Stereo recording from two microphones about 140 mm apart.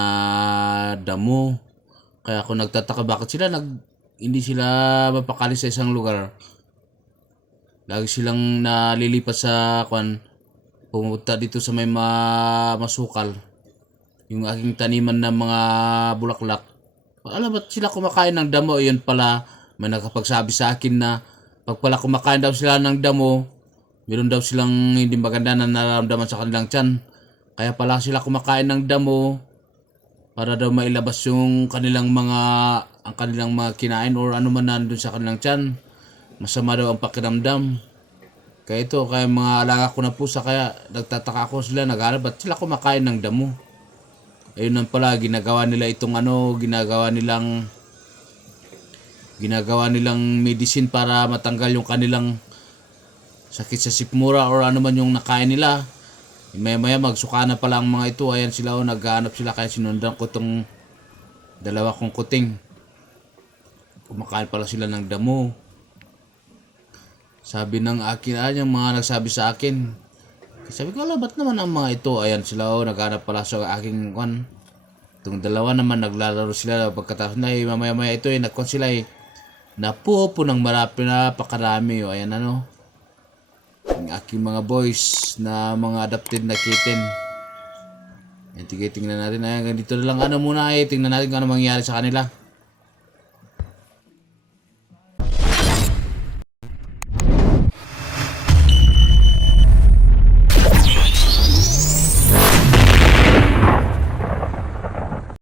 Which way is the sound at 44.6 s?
40° right (ahead or behind).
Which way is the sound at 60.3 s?
30° right (ahead or behind).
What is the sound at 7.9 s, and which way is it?
Speech, 40° right (ahead or behind).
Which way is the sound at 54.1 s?
40° right (ahead or behind).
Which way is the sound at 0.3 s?
40° right (ahead or behind).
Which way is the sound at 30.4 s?
40° right (ahead or behind).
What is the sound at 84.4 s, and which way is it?
Speech, 30° right (ahead or behind).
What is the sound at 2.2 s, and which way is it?
Speech, 35° right (ahead or behind).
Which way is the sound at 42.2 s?
45° right (ahead or behind).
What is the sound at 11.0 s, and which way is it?
Speech, 40° right (ahead or behind).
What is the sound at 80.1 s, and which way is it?
Speech, 35° right (ahead or behind).